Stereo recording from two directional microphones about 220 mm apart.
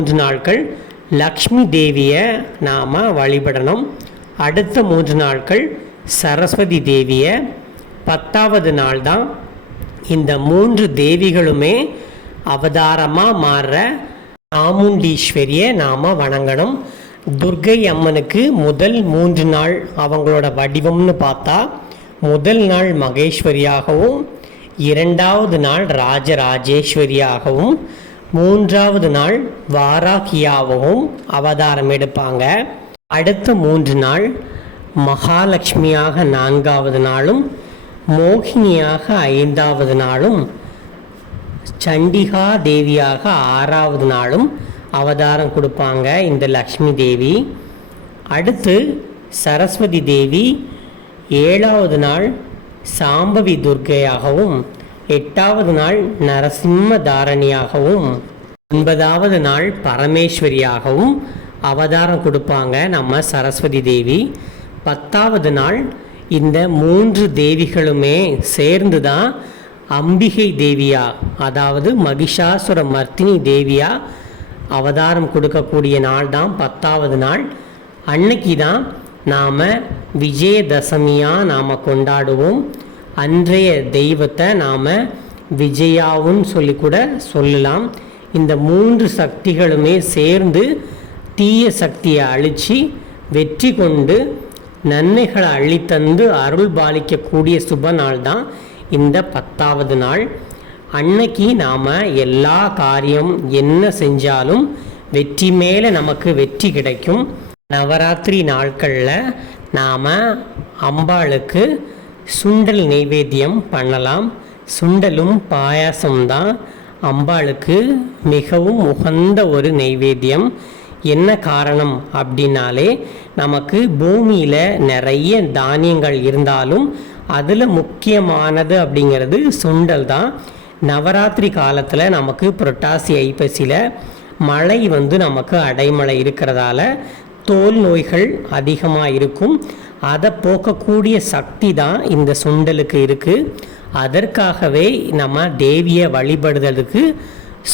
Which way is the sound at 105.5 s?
50° left (ahead or behind).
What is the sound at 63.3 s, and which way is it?
A man's voice, 50° left (ahead or behind).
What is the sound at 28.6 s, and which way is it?
A man's voice, 40° left (ahead or behind).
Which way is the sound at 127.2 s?
50° left (ahead or behind).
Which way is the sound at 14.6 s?
35° left (ahead or behind).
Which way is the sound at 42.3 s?
50° left (ahead or behind).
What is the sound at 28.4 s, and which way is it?
A man's voice, 20° left (ahead or behind).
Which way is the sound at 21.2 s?
35° left (ahead or behind).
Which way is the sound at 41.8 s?
50° left (ahead or behind).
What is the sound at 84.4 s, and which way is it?
Speech, 55° left (ahead or behind).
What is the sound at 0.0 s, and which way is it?
Speech, 40° left (ahead or behind).